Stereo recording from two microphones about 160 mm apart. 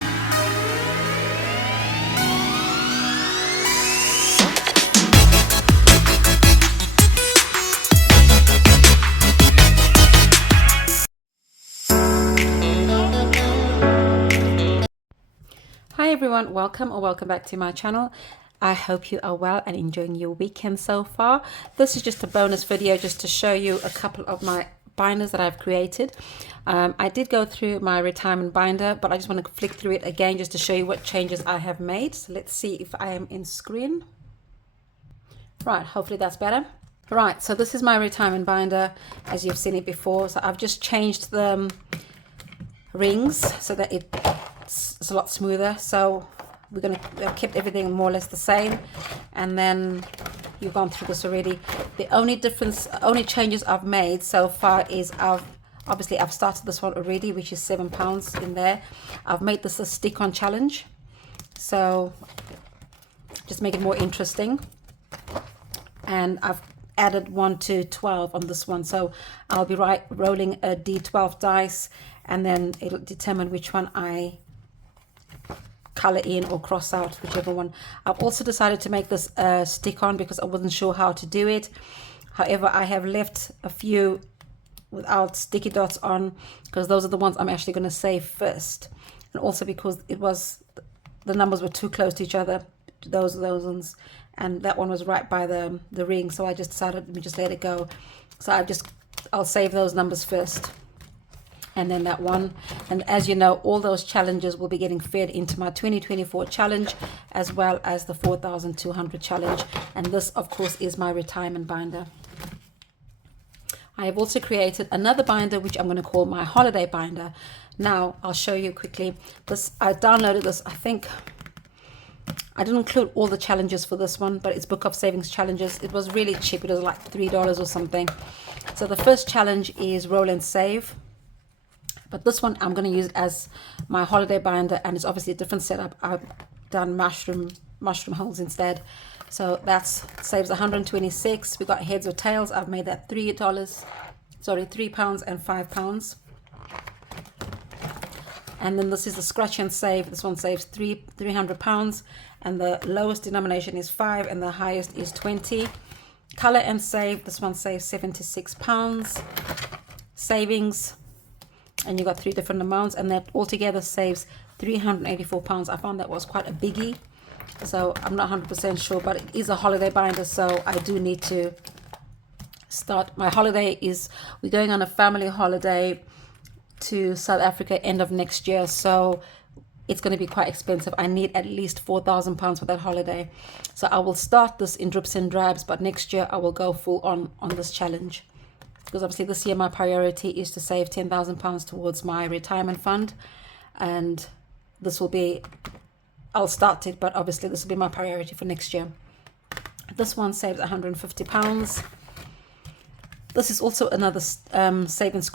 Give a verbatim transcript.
Hi everyone, welcome or welcome back to my channel. I hope you are well and enjoying your weekend so far. This is just a bonus video just to show you a couple of my binders that I've created. Um, I did go through my retirement binder, but I just want to flick through it again just to show you what changes I have made. So let's see if I am in screen. Right, hopefully that's better. Right, so this is my retirement binder as you've seen it before. So I've just changed the um, rings so that it it's a lot smoother. So we're going to uh, keep everything more or less the same, and then you've gone through this already. The only difference, only changes I've made so far is I've obviously I've started this one already, which is seven pounds in there. I've made this a stick-on challenge, so just make it more interesting, and I've added one to twelve on this one. So I'll be right rolling a D twelve dice, and then it'll determine which one I color in or cross out, whichever one. I've also decided to make this uh, stick on because I wasn't sure how to do it. However, I have left a few without sticky dots on because those are the ones I'm actually going to save first, and also because it was the numbers were too close to each other, those those ones, and that one was right by the the ring, so I just decided let me just let it go. So I just I'll save those numbers first, and then that one. And as you know, all those challenges will be getting fed into my twenty twenty-four challenge as well as the four thousand two hundred challenge, and this of course is my retirement binder. I have also created another binder which I'm going to call my holiday binder. Now I'll show you quickly. This I downloaded this, I think I didn't include all the challenges for this one, but it's Book of Savings challenges. It was really cheap, it was like three dollars or something. So the first challenge is roll and save. But this one I'm going to use it as my holiday binder, and it's obviously a different setup. I've done mushroom mushroom holes instead. So that saves one hundred twenty-six. We got heads or tails. I've made that three dollars, sorry, three pounds and five pounds. And then this is the scratch and save. This one saves three three hundred pounds, and the lowest denomination is five, and the highest is twenty. Color and save. This one saves seventy-six pounds. Savings. And you got three different amounts, and that altogether saves three hundred eighty-four pounds. I found that was quite a biggie, so I'm not one hundred percent sure, but it is a holiday binder, so I do need to start. My holiday is we're going on a family holiday to South Africa end of next year, so it's going to be quite expensive. I need at least four thousand pounds for that holiday, so I will start this in drips and drabs, but next year I will go full on on this challenge. Because obviously this year my priority is to save ten thousand pounds towards my retirement fund, and this will be, I'll start it, but obviously this will be my priority for next year. This one saves one hundred fifty pounds. This is also another um, save and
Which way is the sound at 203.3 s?
45° right (ahead or behind).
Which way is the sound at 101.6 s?
35° right (ahead or behind).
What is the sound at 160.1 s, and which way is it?
A woman's voice, 35° right (ahead or behind).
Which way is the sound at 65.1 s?
30° right (ahead or behind).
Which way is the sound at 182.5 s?
45° right (ahead or behind).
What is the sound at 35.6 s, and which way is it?
Speech, 30° right (ahead or behind).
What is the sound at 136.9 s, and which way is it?
A woman's voice, 35° right (ahead or behind).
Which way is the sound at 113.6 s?
40° right (ahead or behind).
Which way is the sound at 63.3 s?
35° right (ahead or behind).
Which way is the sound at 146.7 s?
25° right (ahead or behind).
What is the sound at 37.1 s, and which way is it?
Speech, 25° right (ahead or behind).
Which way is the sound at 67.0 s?
35° right (ahead or behind).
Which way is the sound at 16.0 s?
30° right (ahead or behind).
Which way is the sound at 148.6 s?
35° right (ahead or behind).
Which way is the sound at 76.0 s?
35° right (ahead or behind).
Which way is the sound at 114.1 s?
35° right (ahead or behind).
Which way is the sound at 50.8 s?
35° right (ahead or behind).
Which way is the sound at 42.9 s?
35° right (ahead or behind).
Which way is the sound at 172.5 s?
40° right (ahead or behind).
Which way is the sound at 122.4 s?
40° right (ahead or behind).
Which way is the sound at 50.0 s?
25° right (ahead or behind).